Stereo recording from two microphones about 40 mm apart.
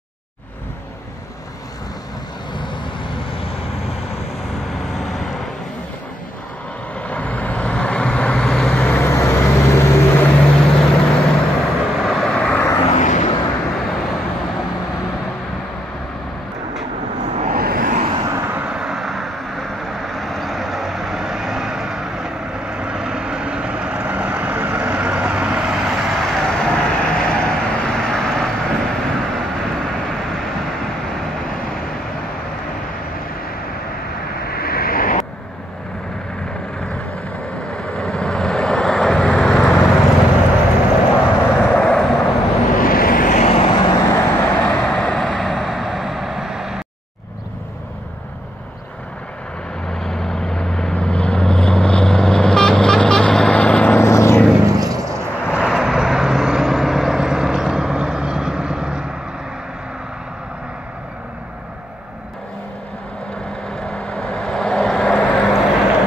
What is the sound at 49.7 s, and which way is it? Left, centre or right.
Vehicle, centre.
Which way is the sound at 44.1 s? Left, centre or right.
Left.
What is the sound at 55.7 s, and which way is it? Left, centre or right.
Vehicle, centre.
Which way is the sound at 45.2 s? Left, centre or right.
Centre.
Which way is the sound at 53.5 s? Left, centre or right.
Left.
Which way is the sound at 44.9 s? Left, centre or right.
Left.